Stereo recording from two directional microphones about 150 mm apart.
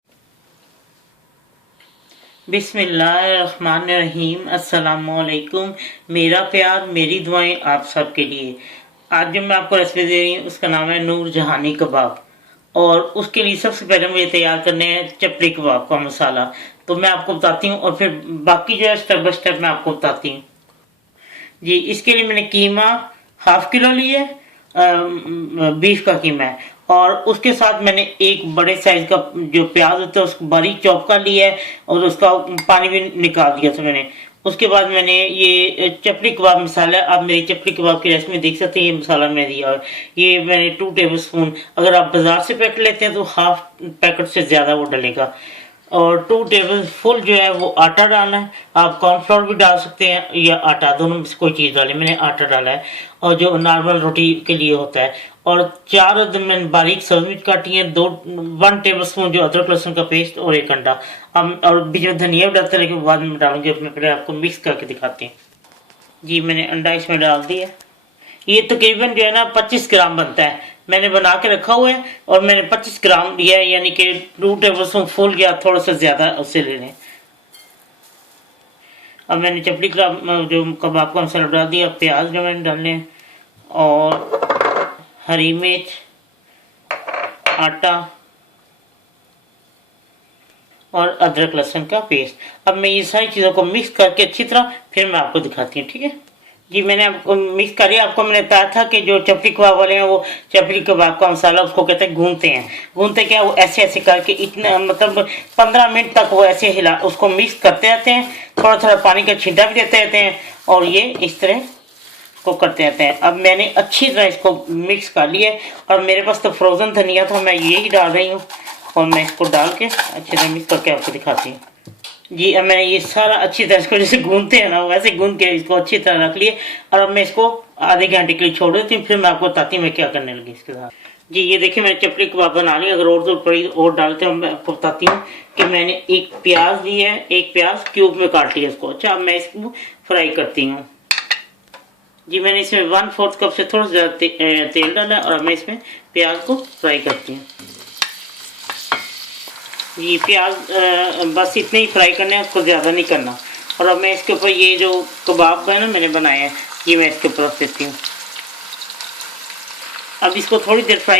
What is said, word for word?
बिस्मिल्लाहिर्रहमानिर्रहीम। अस्सलामुअलैकुम। मेरा प्यार मेरी दुआएं आप सब के लिए। आज जो मैं आपको रेसिपी दे रही हूँ उसका नाम है नूर जहानी कबाब, और उसके लिए सबसे पहले मुझे तैयार करने हैं चपली कबाब का मसाला। तो मैं आपको बताती हूँ और फिर बाकी जो है स्टेप बाय स्टेप मैं आपको बताती हूँ जी। इसके लिए मैंने कीमा हाफ किलो लिए, बीफ का कीमा है, और उसके साथ मैंने एक बड़े साइज का जो प्याज होता है उसको बारीक चॉप कर लिया है और उसका पानी भी निकाल दिया था मैंने। उसके बाद मैंने ये चपली कबाब मसाला, आप मेरी चपली कबाब की रेसिपी में देख सकते हैं, ये मसाला मैं दिया है। ये मैंने टू टेबल स्पून, अगर आप बाजार से पैकेट लेते हैं तो हाफ पैकेट से ज़्यादा वो डलेगा, और टू टेबल फुल जो है वो आटा डालना है। आप कॉर्नफ्लोर भी डाल सकते हैं या आटा, दोनों में से कोई चीज़ डालें। मैंने आटा डाला है, और जो नॉर्मल रोटी के लिए होता है। और चार अदद मैंने बारीक सब्ज़ मिर्च काटी है, दो वन टेबल स्पून जो अदरक लहसुन का पेस्ट, और एक अंडा। अब और बीच में धनिया भी डालते हैं, लेकिन बाद में डालूंगी। अपने पहले आपको मिक्स करके दिखाते हैं जी। मैंने अंडा इसमें डाल दिया। ये तकरीबन जो है ना पच्चीस ग्राम बनता है, मैंने बना के रखा हुआ है, और मैंने पच्चीस ग्राम लिया है, यानी कि टू टेबल स्पून फुल गया, थोड़ा सा ज़्यादा उससे ले लें। अब मैंने चपली कबाब जो कबाब का मसाला डाल दिया। प्याज जो मैंने डालने हैं, और हरी मिर्च, आटा और अदरक लहसुन का पेस्ट। अब मैं ये सारी चीज़ों को मिक्स करके अच्छी तरह फिर मैं आपको दिखाती हूँ, ठीक है जी। मैंने आपको मिक्स कर लिया। आपको मैंने बताया था कि जो चपली कबाब वाले हैं वो चपली कबाब का मसाला उसको कहते हैं गूंथते हैं। गूंथते क्या, वो ऐसे ऐसे करके इतना मतलब पंद्रह मिनट तक वो ऐसे हिला उसको मिक्स करते रहते हैं, थोड़ा थोड़ा पानी का छींटा भी देते रहते हैं, और ये इस तरह को करते रहते हैं। अब मैंने अच्छी तरह इसको मिक्स कर लिया है, और मेरे पास तो फ्रोज़न धनिया था, मैं यही डाल रही हूँ, और मैं इसको डाल के अच्छी तरह मिक्स करके आपको दिखाती हूँ जी। अब मैंने ये सारा अच्छी तरह इसको जैसे गूंथते हैं ना वैसे गूंथ के इसको अच्छी तरह रख लिए, और अब मैं इसको आधे घंटे के लिए छोड़ देती हूँ, फिर मैं आपको बताती हूँ मैं क्या करने लगी इसके साथ जी। ये देखिए मैंने चपली कबाब बना ली। अगर और तो पड़ी और डालते हैं, मैं आपको बताती हूँ कि मैंने एक प्याज ली है, एक प्याज क्यूब में काट लिया इसको। अच्छा, अब मैं इसको फ्राई करती हूँ जी। मैंने इसमें वन फोर्थ कप से थोड़ा ज़्यादा ते, तेल डाला, और अब मैं इसमें प्याज को फ्राई करती हूँ ये प्याज आ, बस इतने ही फ्राई करने हैं, उसको ज़्यादा नहीं करना। और अब मैं इसके ऊपर ये जो कबाब है ना मैंने बनाया है, ये मैं इसके ऊपर रख देती हूँ। अब इसको थोड़ी देर फ्राई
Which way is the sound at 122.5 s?
60° right (ahead or behind).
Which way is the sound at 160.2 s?
55° right (ahead or behind).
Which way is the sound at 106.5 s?
65° right (ahead or behind).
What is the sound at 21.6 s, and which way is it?
Speech, 75° right (ahead or behind).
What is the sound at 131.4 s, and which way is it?
A man's voice, 50° right (ahead or behind).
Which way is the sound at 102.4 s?
60° right (ahead or behind).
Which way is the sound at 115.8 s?
50° right (ahead or behind).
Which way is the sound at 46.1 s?
45° right (ahead or behind).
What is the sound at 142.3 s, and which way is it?
Speech, 55° right (ahead or behind).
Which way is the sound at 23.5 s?
75° right (ahead or behind).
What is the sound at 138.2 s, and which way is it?
Speech, 50° right (ahead or behind).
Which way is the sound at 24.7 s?
65° right (ahead or behind).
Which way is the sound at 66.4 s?
60° right (ahead or behind).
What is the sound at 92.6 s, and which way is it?
Speech, 50° right (ahead or behind).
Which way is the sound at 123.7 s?
60° right (ahead or behind).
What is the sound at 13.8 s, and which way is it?
Speech, 60° right (ahead or behind).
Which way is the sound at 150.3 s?
50° right (ahead or behind).